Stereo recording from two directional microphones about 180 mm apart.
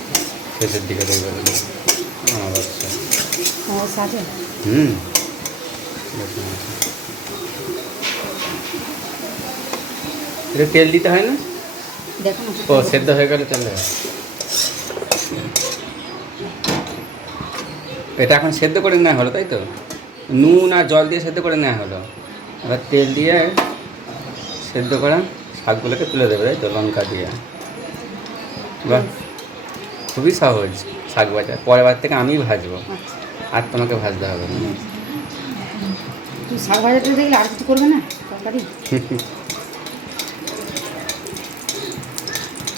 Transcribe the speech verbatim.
শেষের দিকে দেখবেন বাচ্চা হুম এটা তেল দিতে হয় না ও সেদ্ধ হয়ে গেলে তেল দেয় এটা এখন সেদ্ধ করে নেওয়া হলো তাই তো নুন আর জল দিয়ে সেদ্ধ করে নেওয়া হলো এবার তেল দিয়ে সেদ্ধ করা শাকগুলোকে তুলে দেবে তাই তো লঙ্কা দিয়ে বাহ খুবই সহজ শাক ভাজা পরের বার থেকে আমিই ভাজবো আর তোমাকে ভাজতে হবে না শাক ভাজাটা দেখলে আর কিছু করবে না তরকারি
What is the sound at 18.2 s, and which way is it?
Speech, 20° right (ahead or behind).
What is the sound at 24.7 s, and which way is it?
Speech, 20° right (ahead or behind).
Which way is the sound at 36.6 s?
40° right (ahead or behind).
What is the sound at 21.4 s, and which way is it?
Speech, 20° right (ahead or behind).